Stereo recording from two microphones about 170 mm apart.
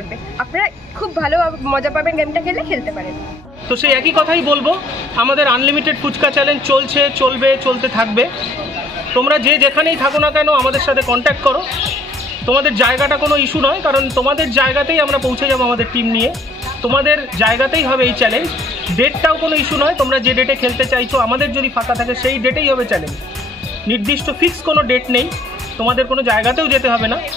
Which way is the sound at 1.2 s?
15° right (ahead or behind).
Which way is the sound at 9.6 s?
25° right (ahead or behind).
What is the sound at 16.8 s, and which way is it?
Speech, 20° right (ahead or behind).